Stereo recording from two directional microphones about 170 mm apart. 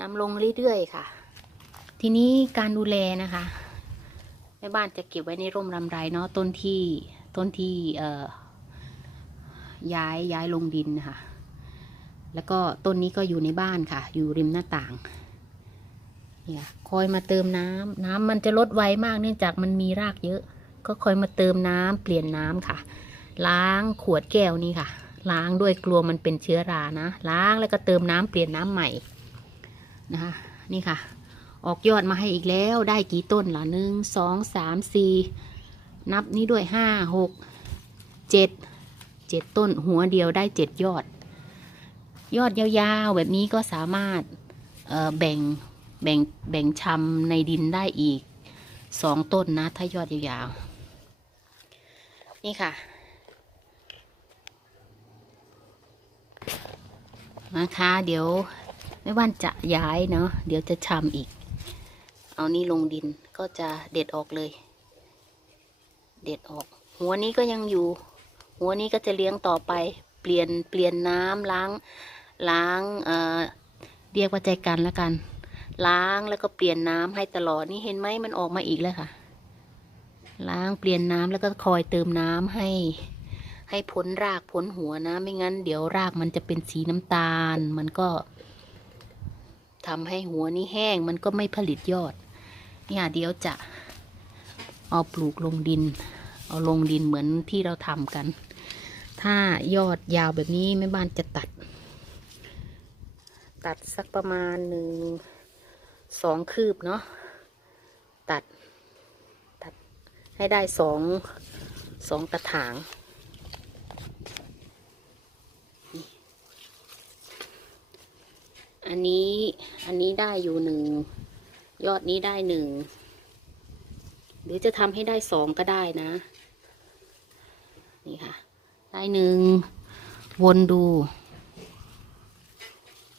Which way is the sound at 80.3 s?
5° left (ahead or behind).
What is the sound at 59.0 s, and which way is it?
Speech, 15° right (ahead or behind).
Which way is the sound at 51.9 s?
Centre (ahead or behind).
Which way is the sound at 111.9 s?
5° right (ahead or behind).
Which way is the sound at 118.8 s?
40° right (ahead or behind).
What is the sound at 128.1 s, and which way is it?
Speech, 35° right (ahead or behind).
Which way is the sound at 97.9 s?
25° right (ahead or behind).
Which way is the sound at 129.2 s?
45° right (ahead or behind).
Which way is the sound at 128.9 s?
25° right (ahead or behind).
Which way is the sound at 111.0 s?
15° right (ahead or behind).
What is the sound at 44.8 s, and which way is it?
A woman's voice, centre (ahead or behind).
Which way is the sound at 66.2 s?
5° left (ahead or behind).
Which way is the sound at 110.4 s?
15° right (ahead or behind).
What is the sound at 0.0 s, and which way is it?
Speech, 10° right (ahead or behind).